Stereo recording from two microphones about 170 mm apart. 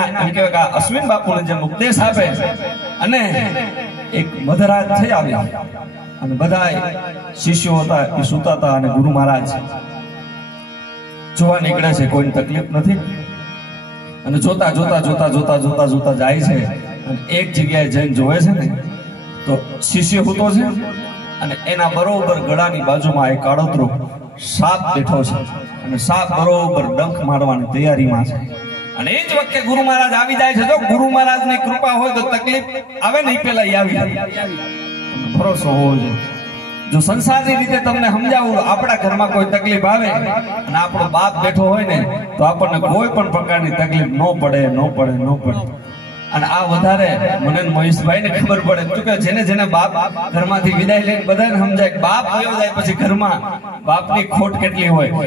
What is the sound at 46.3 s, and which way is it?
A man's voice, 20° left (ahead or behind).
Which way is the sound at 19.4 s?
20° left (ahead or behind).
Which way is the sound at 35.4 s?
20° left (ahead or behind).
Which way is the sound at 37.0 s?
20° left (ahead or behind).